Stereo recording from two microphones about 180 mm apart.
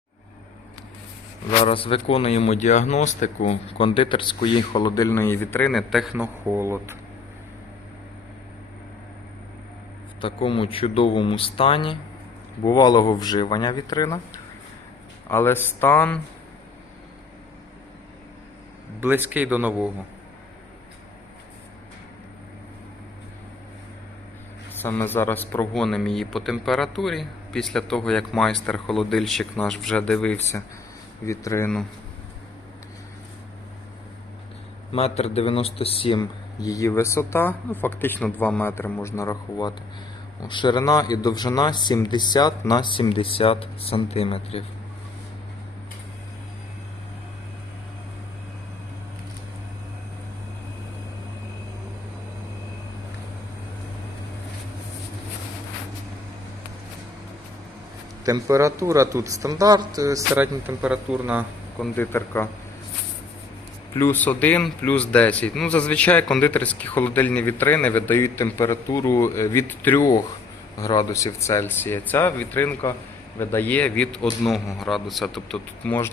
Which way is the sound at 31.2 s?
15° left (ahead or behind).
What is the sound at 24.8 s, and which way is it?
A man's voice, 10° left (ahead or behind).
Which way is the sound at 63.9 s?
15° left (ahead or behind).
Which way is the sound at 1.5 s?
30° left (ahead or behind).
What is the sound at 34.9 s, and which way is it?
Speech, 35° left (ahead or behind).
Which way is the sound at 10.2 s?
30° left (ahead or behind).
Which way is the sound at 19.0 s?
10° right (ahead or behind).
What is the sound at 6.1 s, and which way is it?
Speech, 10° right (ahead or behind).